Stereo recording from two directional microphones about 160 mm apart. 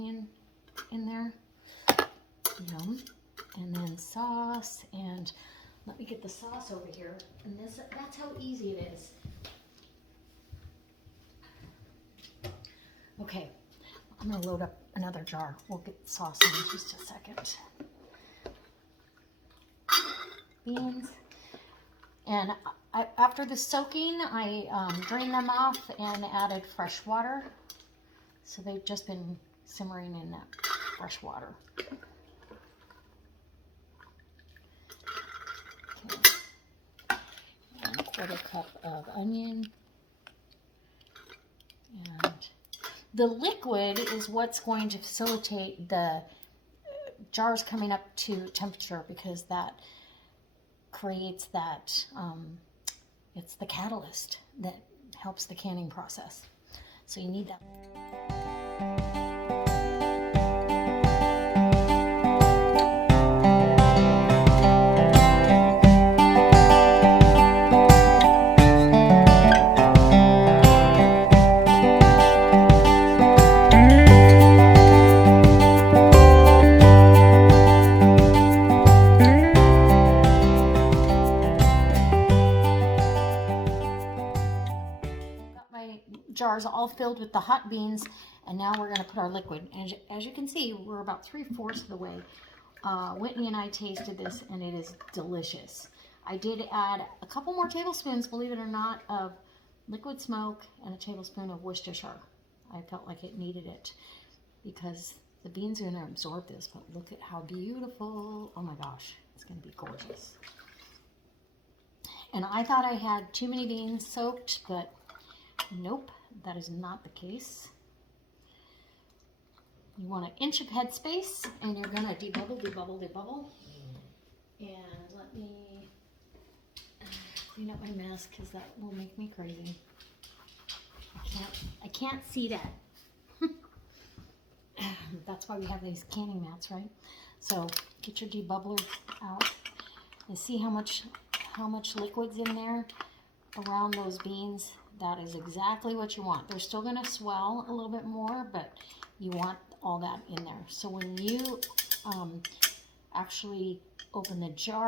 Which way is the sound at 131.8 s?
35° left (ahead or behind).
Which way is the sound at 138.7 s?
Centre (ahead or behind).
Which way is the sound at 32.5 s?
5° right (ahead or behind).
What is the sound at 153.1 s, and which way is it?
Speech, 30° left (ahead or behind).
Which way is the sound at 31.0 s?
25° left (ahead or behind).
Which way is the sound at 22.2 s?
20° left (ahead or behind).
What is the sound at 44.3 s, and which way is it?
Speech, 30° left (ahead or behind).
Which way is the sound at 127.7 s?
45° left (ahead or behind).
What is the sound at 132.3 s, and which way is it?
A woman's voice, 15° left (ahead or behind).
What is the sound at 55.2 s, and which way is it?
A woman's voice, 20° left (ahead or behind).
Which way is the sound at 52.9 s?
25° left (ahead or behind).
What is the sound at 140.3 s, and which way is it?
Speech, 30° left (ahead or behind).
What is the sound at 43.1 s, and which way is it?
A woman's voice, 30° left (ahead or behind).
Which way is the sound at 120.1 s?
30° left (ahead or behind).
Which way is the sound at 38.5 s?
30° left (ahead or behind).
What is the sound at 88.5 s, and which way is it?
A woman's voice, 25° left (ahead or behind).